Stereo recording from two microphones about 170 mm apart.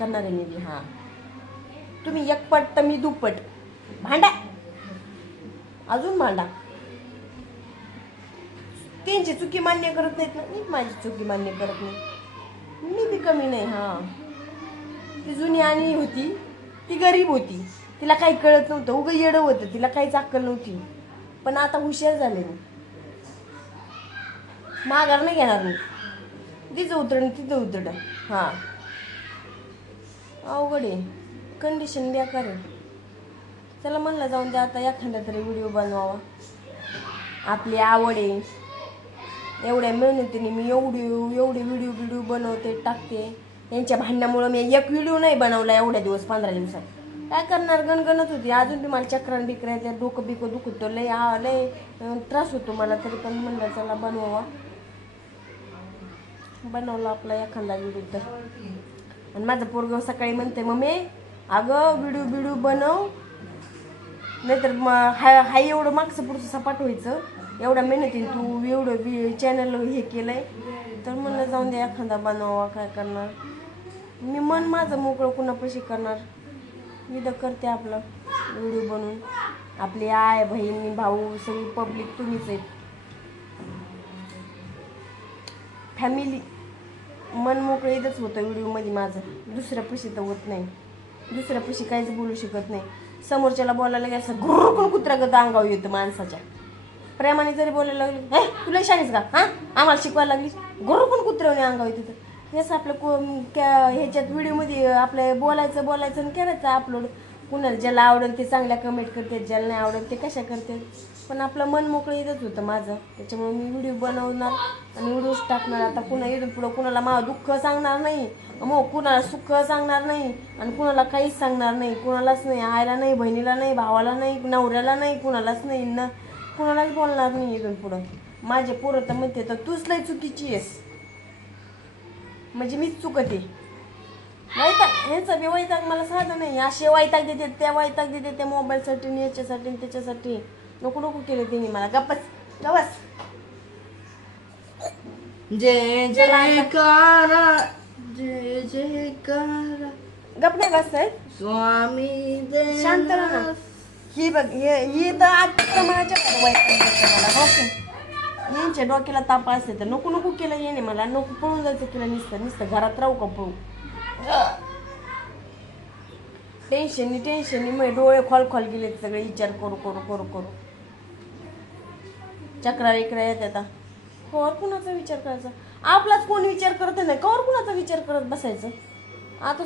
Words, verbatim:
करणार आहे मी. हां तुम्ही एकपट तर मी दुप्पट. भांडा अजून भांडा. त्यांची चुकी मान्य करत नाहीत ना, मी माझी चुकी मान्य करत नाही, मी बी कमी नाही. हां ती जुनी आणि होती, ती गरीब होती, तिला काही कळत नव्हतं, उगं येडं होतं, तिला काहीच अक्कल नव्हती. पण आता हुशार झाले मी, माघार नाही घेणार मी. तिथं उतरण तिथं उतरड. हां अवघड आहे, कंडिशन बेकार आहे. चला म्हणलं जाऊन द्या, आता एखादा तरी व्हिडिओ बनवावा. आपली आवड आहे, एवढ्या मेहनतीने मी एवढी एवढे व्हिडिओ व्हिडिओ बनवते टाकते. त्यांच्या भांडणामुळं मी एक व्हिडिओ नाही बनवला एवढ्या दिवस, पंधरा दिवसात. काय करणार, गणगणत होती. अजून बी मला चक्रान बिकरा त्या डोकं बिकं दुखतो, लय आ लय त्रास होतो मला. तरी पण म्हणलं चला बनवावा, बनवला आपला एखादा व्हिडिओ तर. आणि माझं पोरगं सकाळी म्हणते मम्मी अगं व्हिडिओ व्हिडिओ बनव, नाहीतर मग हाय हाय एवढं मागचं पुढचं सपाट व्हायचं, एवढ्या मेहनतीने तू एवढं चॅनल हे केलं आहे. तर म्हणलं जाऊन द्या एखादा बनवावा, काय करणार. मी मन माझं मोकळं कुणापाशी करणार, मी तर करते आपलं व्हिडिओ बनवून. आपली आय बहीण भाऊ सगळी पब्लिक तुम्हीच आहेत, फॅमिली. मन मोकळं इथंच होतं व्हिडिओमध्ये माझं, दुसऱ्यापाशी तर होत नाही, दुसऱ्यापाशी काहीच बोलू शकत नाही. समोरच्याला बोलायला गेलं असं गुरकून कुत्र्यागत अंगावर येतं माणसाच्या. प्रेमाने जरी बोलायला लागले हे तुला शाळेच का, हां आम्हाला शिकवायला लागली, गुरकून कुत्र्याने अंगावर येतं. हेच आपलं को क्या ह्याच्यात व्हिडिओमध्ये आपलं बोलायचं बोलायचं आणि करायचं अपलोड. कुणाला ज्याला आवडेल ते चांगल्या कमेंट करतात, ज्याला नाही आवडेल ते कशा करतात. पण आपलं मन मोकळं येतच होतं माझं, त्याच्यामुळे मी व्हिडिओ बनवणार आणि व्हिडिओज टाकणार. आता पुन्हा इथून पुढं कुणाला माझं दुःख सांगणार नाही, मग कुणाला सुख सांगणार नाही आणि कुणाला काहीच सांगणार नाही, कुणालाच नाही, आईला नाही, बहिणीला नाही, भावाला नाही, नवऱ्याला नाही, कुणालाच नाही ना, कुणालाच बोलणार नाही इथून पुढं. माझे पोरं तर म्हणते तर तूच लय चुकीची आहेस, म्हणजे मीच चुकते. वैताग ह्यांचा बी वैताग मला साधं नाही. असे वैताग देते, त्या वैताग देते, त्या मोबाईलसाठी याच्यासाठी त्याच्यासाठी. नको नको केले तिने मला. गप्पच गवस. जय जयकार जय जयकार. गप नाही बसताय स्वामी शांत राहा. ही बघ ही तर आता माझ्या वैताग देते मला. हो यांच्या डोक्याला ताप असते तर नको नको केलं येणे मला. नको पळून जायचं केलं, नुसतं नुसतं घरात राहू का पळू. टेन्शननी टेन्शननी मग डोळे खोल खोल गेले सगळे विचार करू करू करू करू. चक्रा इकडे येत आता. कवर कुणाचा विचार करायचा, आपलाच कोण विचार करत नाही, कवर कुणाचा विचार करत बसायचं. आता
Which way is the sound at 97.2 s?
10° left (ahead or behind).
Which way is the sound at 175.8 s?
10° left (ahead or behind).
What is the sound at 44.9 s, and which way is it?
A woman's voice, 15° left (ahead or behind).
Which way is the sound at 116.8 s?
10° left (ahead or behind).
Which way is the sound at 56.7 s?
10° left (ahead or behind).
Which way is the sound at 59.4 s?
10° left (ahead or behind).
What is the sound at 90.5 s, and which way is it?
A woman's voice, 10° left (ahead or behind).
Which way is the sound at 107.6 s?
10° left (ahead or behind).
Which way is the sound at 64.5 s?
10° left (ahead or behind).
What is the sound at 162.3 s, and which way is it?
A woman's voice, 15° left (ahead or behind).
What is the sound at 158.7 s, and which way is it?
A woman's voice, 5° left (ahead or behind).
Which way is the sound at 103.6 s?
15° left (ahead or behind).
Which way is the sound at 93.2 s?
10° left (ahead or behind).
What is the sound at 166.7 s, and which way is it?
A woman's voice, 10° left (ahead or behind).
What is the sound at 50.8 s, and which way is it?
A woman's voice, 15° left (ahead or behind).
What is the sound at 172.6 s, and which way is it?
A woman's voice, 10° left (ahead or behind).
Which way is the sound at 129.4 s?
15° left (ahead or behind).